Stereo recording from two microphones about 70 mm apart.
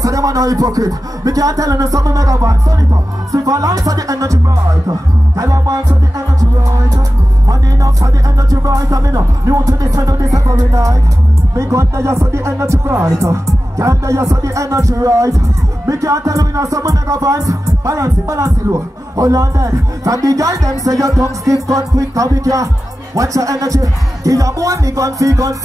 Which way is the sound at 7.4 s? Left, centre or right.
Right.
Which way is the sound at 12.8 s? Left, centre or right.
Right.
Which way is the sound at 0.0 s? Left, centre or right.
Right.